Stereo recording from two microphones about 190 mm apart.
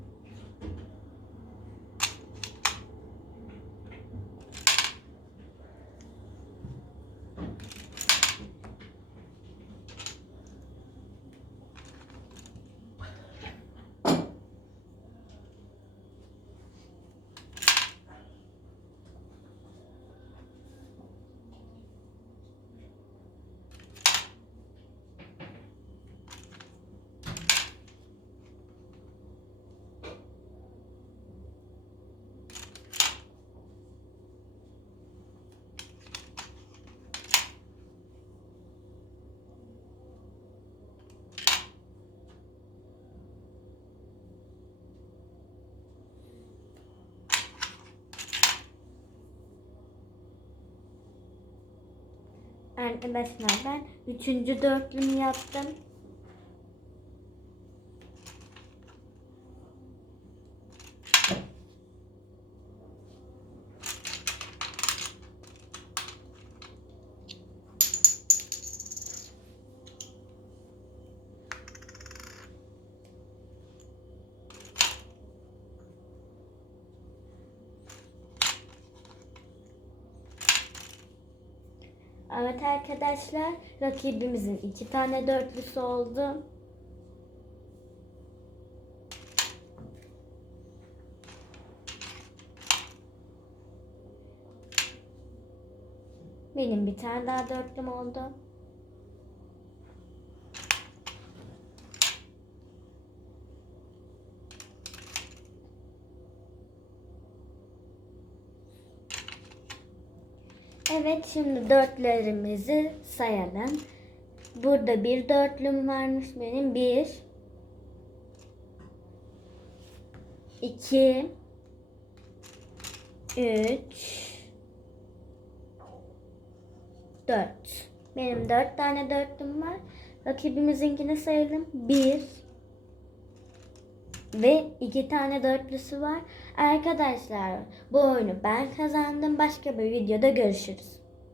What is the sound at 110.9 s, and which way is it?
Speech, 15° left (ahead or behind).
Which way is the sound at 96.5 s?
15° left (ahead or behind).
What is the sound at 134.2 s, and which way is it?
A woman's voice, 10° left (ahead or behind).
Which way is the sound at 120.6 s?
10° left (ahead or behind).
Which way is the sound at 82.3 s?
15° left (ahead or behind).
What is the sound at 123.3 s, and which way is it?
A woman's voice, 15° left (ahead or behind).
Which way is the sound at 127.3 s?
10° left (ahead or behind).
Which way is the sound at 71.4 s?
Centre (ahead or behind).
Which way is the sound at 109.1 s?
5° left (ahead or behind).